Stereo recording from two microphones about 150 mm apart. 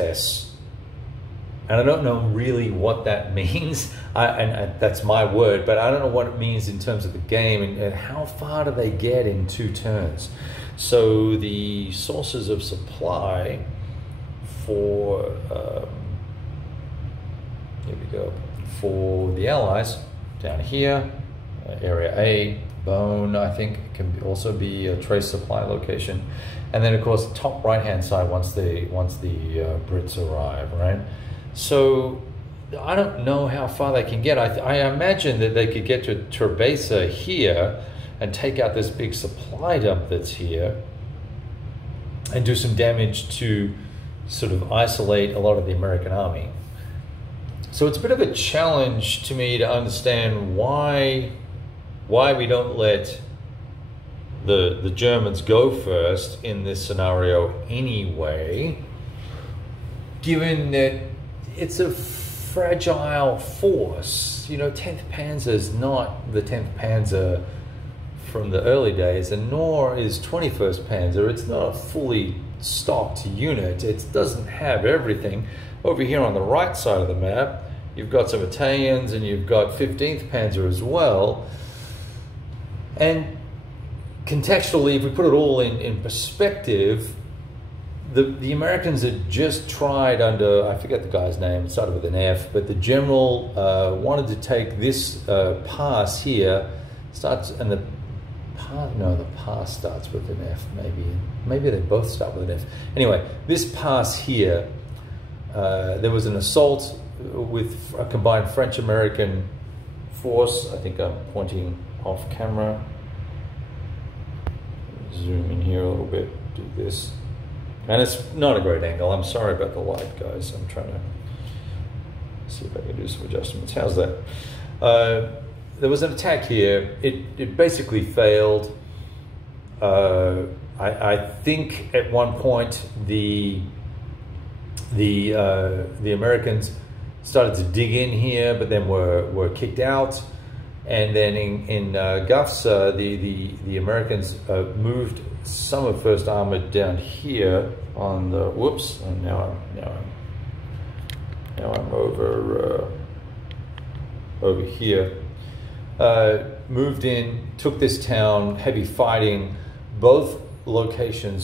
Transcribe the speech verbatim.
this. And I don't know really what that means, I, and, and that's my word, but I don't know what it means in terms of the game, and, and how far do they get in two turns. So the sources of supply for, um, here we go, for the Allies, down here, uh, area A, bone, I think, can also be a trace supply location. And then of course, top right-hand side once the, once the uh, Brits arrive, right? So I don't know how far they can get. I, I imagine that they could get to Turbasa here and take out this big supply dump that's here and do some damage to sort of isolate a lot of the American army. So it's a bit of a challenge to me to understand why, why we don't let the, the Germans go first in this scenario anyway, given that it's a fragile force. You know, tenth Panzer is not the tenth Panzer from the early days, and nor is twenty-first Panzer. It's not a fully stocked unit. It doesn't have everything. Over here on the right side of the map, you've got some Italians and you've got fifteenth Panzer as well. And contextually, if we put it all in, in perspective, The, the Americans had just tried under, I forget the guy's name, it started with an F, but the general uh, wanted to take this uh, pass here, starts, and the, no, the pass starts with an F, maybe, maybe they both start with an F. Anyway, this pass here, uh, there was an assault with a combined French-American force. I think I'm pointing off camera. Zoom in here a little bit, do this. And it's not a great angle. I'm sorry about the light, guys. I'm trying to see if I can do some adjustments. How's that? Uh, there was an attack here. It, it basically failed. Uh, I, I think at one point the the uh, the Americans started to dig in here, but then were were kicked out. And then in, in uh, Gulfs, uh, the, the, the Americans uh, moved some of First Armored down here on the, whoops, and now I'm, now I'm, now I'm over, uh, over here. Uh, moved in, took this town, heavy fighting, both locations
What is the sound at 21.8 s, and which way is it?
Speech, 25° left (ahead or behind).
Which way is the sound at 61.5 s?
20° right (ahead or behind).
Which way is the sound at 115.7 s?
10° right (ahead or behind).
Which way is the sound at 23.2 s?
30° left (ahead or behind).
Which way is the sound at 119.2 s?
Centre (ahead or behind).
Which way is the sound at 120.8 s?
10° left (ahead or behind).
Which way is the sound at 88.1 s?
20° right (ahead or behind).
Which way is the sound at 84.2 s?
20° right (ahead or behind).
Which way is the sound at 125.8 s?
25° right (ahead or behind).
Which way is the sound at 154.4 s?
20° right (ahead or behind).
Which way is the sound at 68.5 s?
10° right (ahead or behind).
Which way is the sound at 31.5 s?
Centre (ahead or behind).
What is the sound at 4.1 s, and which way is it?
Speech, 15° right (ahead or behind).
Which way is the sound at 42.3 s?
10° left (ahead or behind).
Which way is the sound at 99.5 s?
20° right (ahead or behind).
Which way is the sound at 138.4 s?
15° right (ahead or behind).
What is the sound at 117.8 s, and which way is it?
A man's voice, 15° right (ahead or behind).